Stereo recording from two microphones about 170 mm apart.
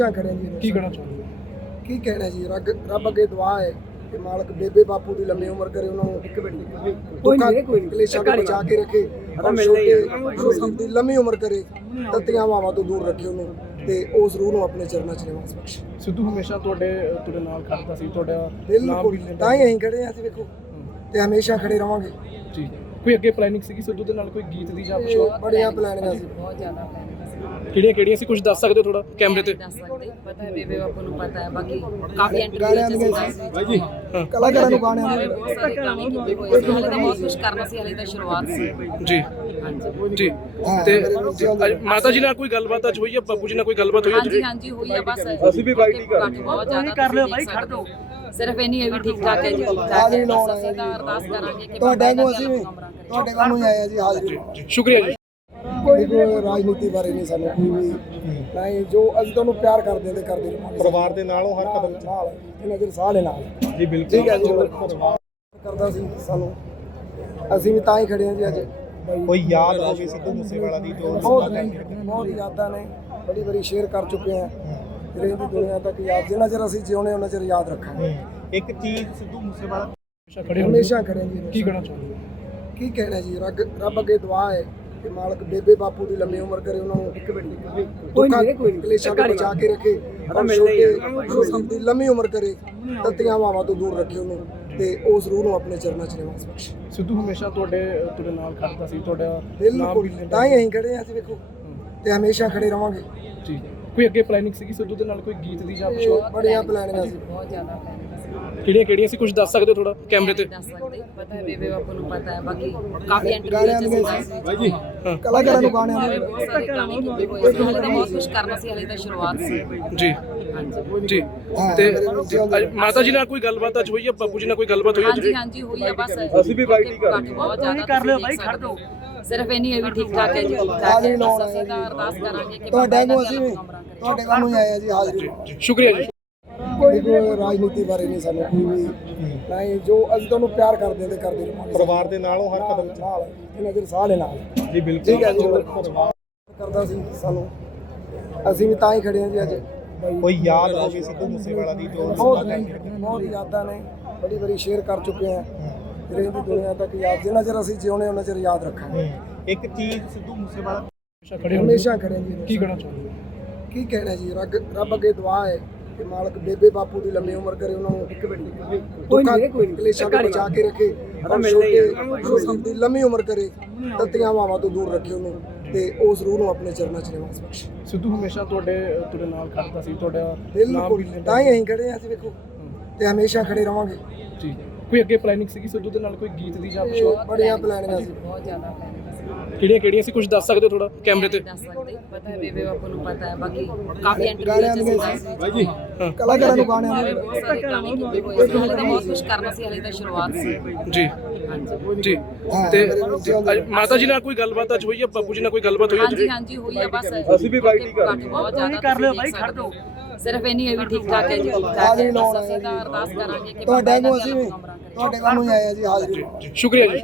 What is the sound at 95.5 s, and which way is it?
A man's voice, 30° left (ahead or behind).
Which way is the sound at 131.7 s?
5° left (ahead or behind).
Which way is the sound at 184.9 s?
50° left (ahead or behind).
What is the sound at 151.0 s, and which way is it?
Speech, 90° left.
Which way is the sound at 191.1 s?
40° left (ahead or behind).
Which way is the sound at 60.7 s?
55° left (ahead or behind).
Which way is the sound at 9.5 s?
15° right (ahead or behind).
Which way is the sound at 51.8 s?
25° right (ahead or behind).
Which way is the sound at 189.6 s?
45° left (ahead or behind).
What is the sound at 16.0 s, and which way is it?
Speech, 50° left (ahead or behind).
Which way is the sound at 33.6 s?
30° right (ahead or behind).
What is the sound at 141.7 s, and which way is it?
Speech, 60° left (ahead or behind).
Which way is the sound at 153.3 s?
10° left (ahead or behind).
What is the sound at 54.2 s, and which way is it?
Speech, 50° left (ahead or behind).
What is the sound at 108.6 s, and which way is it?
Speech, 45° left (ahead or behind).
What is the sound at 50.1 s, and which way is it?
Speech, 45° right (ahead or behind).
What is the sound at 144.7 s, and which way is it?
Speech, 70° left (ahead or behind).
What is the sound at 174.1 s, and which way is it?
A woman's voice, 5° left (ahead or behind).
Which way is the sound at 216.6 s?
50° left (ahead or behind).